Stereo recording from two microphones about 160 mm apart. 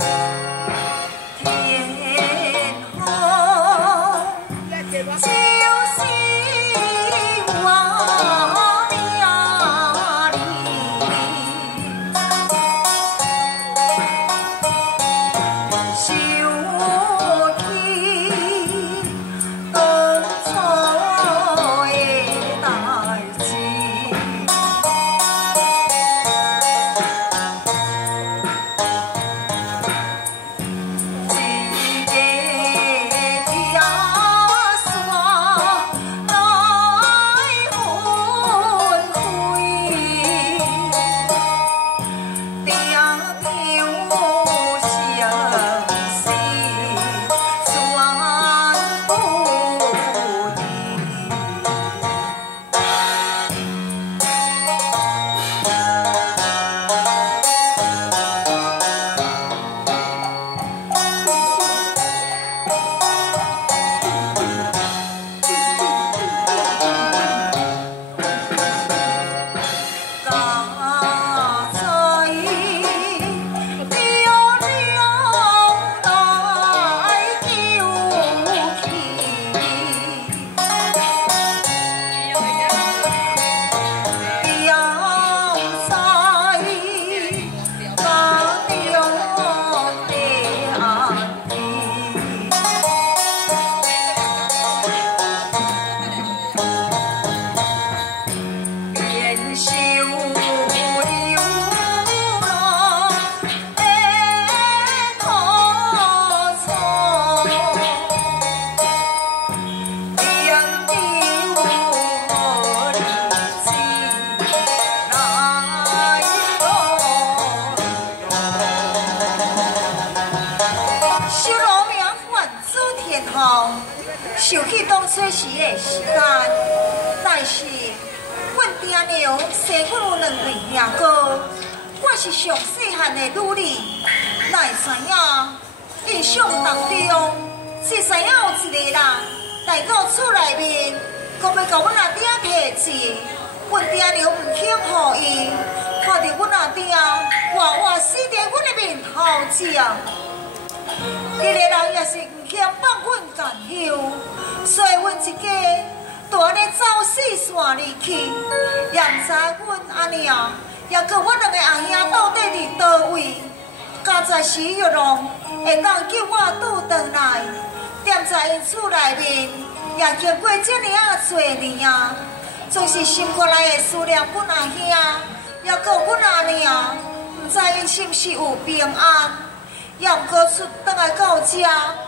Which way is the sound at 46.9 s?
15° left (ahead or behind).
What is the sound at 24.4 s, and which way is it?
Music, 10° left (ahead or behind).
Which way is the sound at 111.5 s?
10° left (ahead or behind).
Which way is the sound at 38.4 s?
10° left (ahead or behind).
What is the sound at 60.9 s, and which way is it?
Music, 15° left (ahead or behind).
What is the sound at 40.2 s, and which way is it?
Music, 15° left (ahead or behind).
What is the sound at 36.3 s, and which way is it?
Music, 20° right (ahead or behind).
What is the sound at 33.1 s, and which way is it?
Music, 10° left (ahead or behind).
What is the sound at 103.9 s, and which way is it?
Music, 15° right (ahead or behind).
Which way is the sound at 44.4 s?
15° left (ahead or behind).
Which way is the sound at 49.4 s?
15° left (ahead or behind).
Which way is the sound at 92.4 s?
10° left (ahead or behind).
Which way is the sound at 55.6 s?
15° left (ahead or behind).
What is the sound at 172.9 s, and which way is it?
A woman's voice, 15° right (ahead or behind).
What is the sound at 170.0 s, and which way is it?
A woman's voice, 15° right (ahead or behind).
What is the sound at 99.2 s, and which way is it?
Music, 15° right (ahead or behind).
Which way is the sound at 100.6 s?
10° left (ahead or behind).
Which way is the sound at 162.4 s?
15° right (ahead or behind).